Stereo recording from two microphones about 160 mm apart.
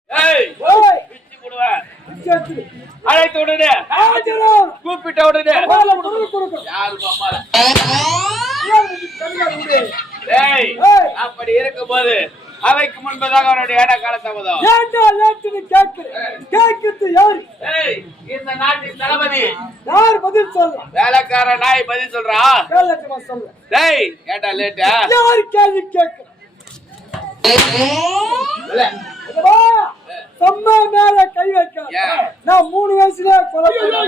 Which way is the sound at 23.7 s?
Centre (ahead or behind).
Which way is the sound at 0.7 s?
20° left (ahead or behind).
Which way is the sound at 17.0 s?
20° left (ahead or behind).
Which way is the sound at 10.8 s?
20° left (ahead or behind).